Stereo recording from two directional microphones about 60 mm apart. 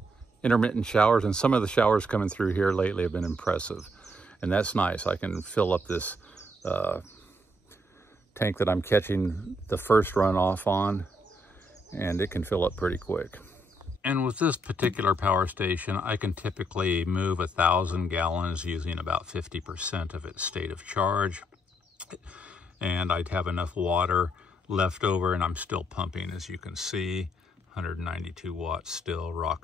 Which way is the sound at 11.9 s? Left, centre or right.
Left.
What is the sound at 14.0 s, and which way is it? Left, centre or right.
Speech, right.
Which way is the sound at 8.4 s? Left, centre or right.
Left.